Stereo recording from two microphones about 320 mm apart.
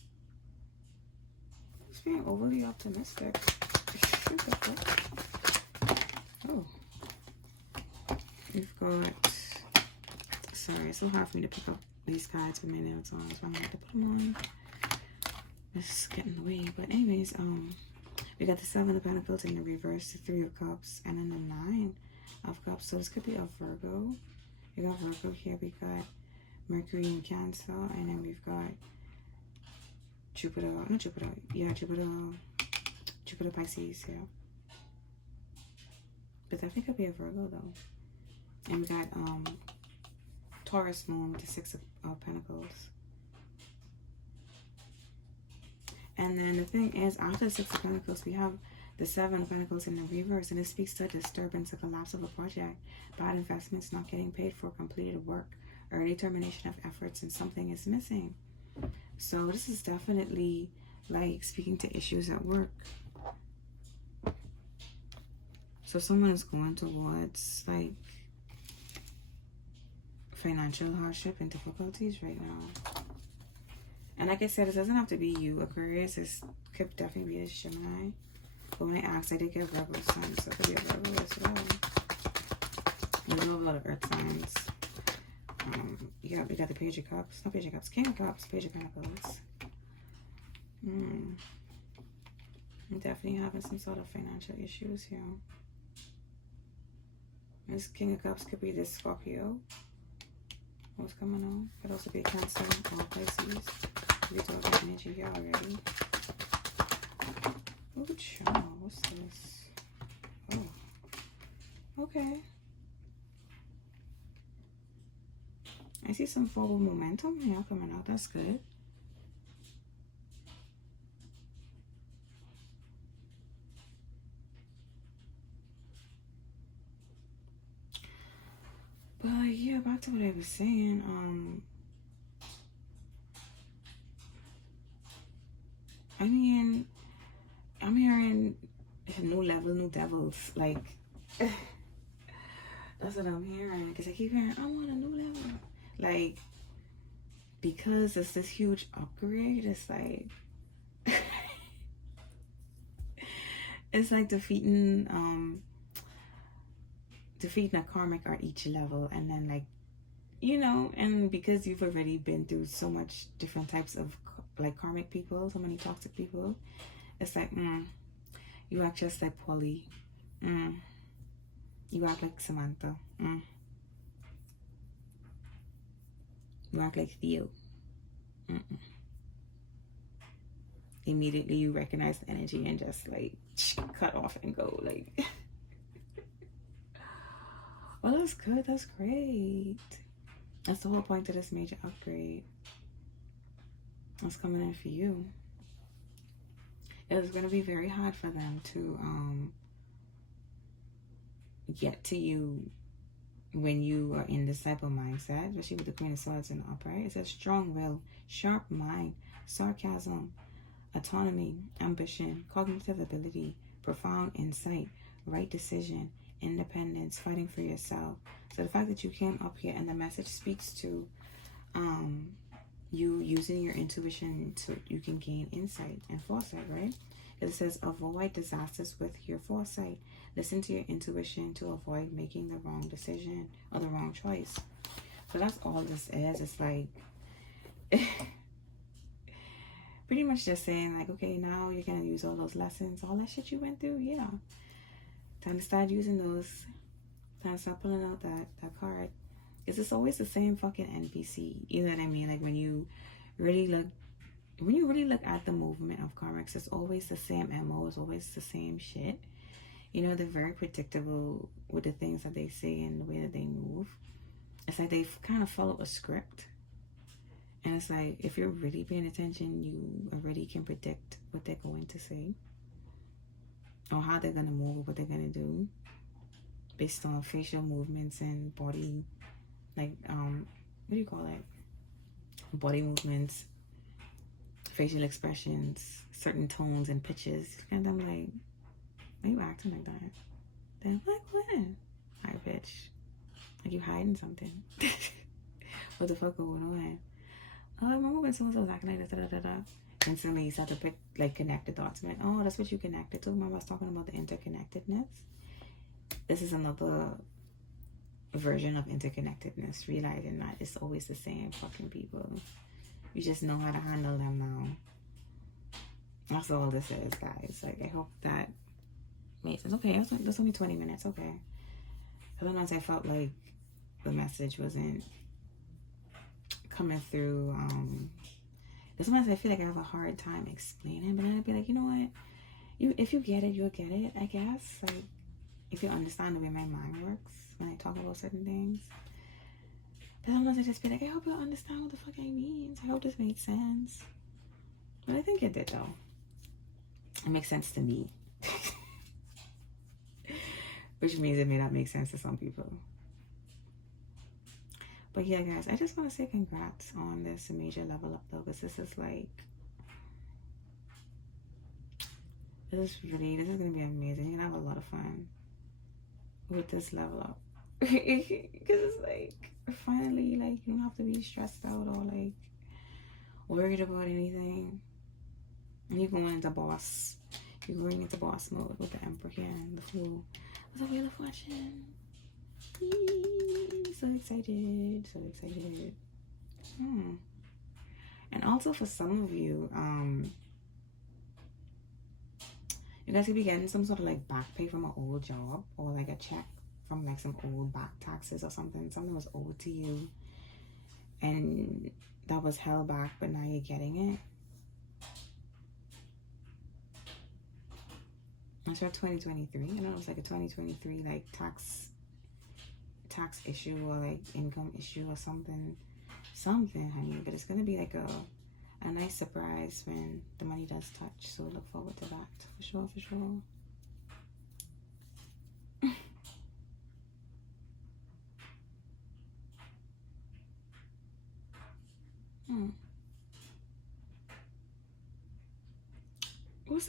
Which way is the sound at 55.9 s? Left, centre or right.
Left.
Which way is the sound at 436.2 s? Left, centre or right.
Left.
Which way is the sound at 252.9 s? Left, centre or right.
Left.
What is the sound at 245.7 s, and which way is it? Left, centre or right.
Speech, left.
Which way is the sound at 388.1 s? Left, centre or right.
Left.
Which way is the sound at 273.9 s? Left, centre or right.
Left.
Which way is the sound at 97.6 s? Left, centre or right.
Left.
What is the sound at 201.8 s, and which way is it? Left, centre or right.
Speech, left.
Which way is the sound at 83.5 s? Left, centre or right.
Left.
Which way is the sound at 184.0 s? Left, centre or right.
Left.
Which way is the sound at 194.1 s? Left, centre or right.
Left.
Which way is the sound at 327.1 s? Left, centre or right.
Left.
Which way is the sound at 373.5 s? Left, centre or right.
Left.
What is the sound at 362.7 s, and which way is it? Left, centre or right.
Speech, left.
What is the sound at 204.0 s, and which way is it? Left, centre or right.
Speech, left.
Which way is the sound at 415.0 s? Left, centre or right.
Left.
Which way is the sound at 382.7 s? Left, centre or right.
Centre.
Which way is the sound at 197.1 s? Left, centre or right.
Left.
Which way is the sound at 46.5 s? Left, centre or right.
Left.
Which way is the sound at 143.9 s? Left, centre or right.
Left.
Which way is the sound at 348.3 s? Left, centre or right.
Left.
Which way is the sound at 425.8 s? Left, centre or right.
Left.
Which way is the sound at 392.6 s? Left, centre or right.
Left.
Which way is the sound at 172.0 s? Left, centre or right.
Left.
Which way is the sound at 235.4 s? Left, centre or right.
Left.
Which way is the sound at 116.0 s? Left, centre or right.
Left.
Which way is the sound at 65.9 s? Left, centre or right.
Left.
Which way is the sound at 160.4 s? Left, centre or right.
Left.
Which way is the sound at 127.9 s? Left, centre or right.
Centre.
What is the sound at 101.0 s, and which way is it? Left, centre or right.
Speech, left.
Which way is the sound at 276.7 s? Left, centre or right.
Left.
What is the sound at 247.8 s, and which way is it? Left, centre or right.
Speech, left.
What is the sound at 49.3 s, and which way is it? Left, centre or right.
Speech, left.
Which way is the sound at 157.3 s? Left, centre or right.
Left.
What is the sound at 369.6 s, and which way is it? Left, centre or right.
Speech, left.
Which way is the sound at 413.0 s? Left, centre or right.
Left.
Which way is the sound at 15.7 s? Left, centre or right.
Left.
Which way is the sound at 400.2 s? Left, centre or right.
Centre.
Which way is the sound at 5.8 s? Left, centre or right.
Centre.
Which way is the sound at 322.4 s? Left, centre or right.
Centre.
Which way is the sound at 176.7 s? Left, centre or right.
Centre.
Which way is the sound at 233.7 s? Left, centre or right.
Left.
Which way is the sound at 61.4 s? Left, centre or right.
Left.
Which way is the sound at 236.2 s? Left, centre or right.
Left.